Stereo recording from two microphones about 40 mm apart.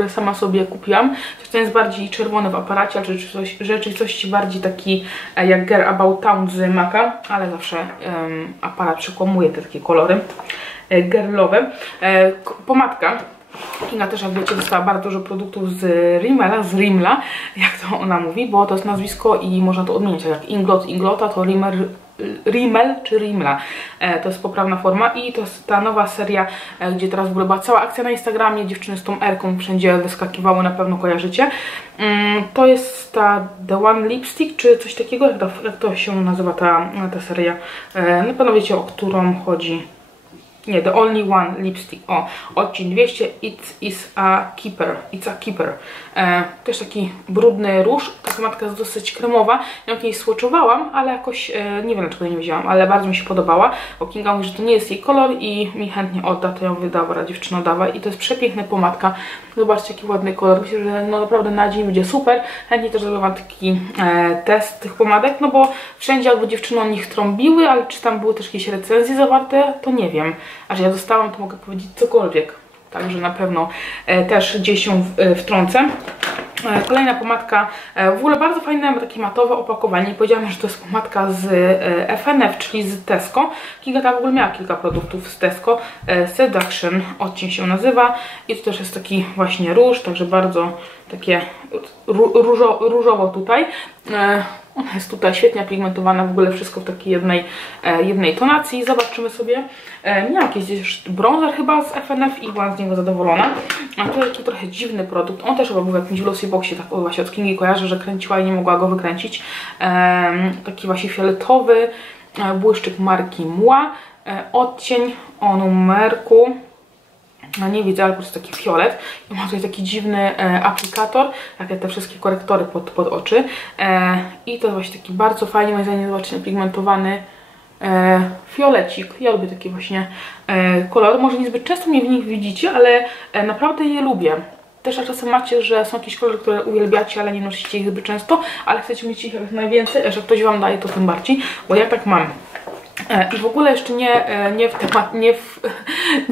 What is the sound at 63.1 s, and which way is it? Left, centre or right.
A woman's voice, centre.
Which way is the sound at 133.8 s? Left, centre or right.
Centre.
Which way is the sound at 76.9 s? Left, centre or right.
Centre.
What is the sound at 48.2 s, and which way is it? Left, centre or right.
Speech, centre.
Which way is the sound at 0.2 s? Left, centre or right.
Centre.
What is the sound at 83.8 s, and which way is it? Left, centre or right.
Speech, centre.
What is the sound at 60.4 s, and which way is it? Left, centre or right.
Speech, right.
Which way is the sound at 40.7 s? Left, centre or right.
Centre.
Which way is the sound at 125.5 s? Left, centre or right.
Centre.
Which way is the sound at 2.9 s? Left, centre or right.
Centre.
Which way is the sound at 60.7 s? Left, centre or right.
Centre.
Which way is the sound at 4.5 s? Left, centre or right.
Centre.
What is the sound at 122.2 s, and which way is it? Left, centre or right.
Speech, centre.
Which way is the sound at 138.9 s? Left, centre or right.
Left.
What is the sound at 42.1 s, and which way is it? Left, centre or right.
Speech, centre.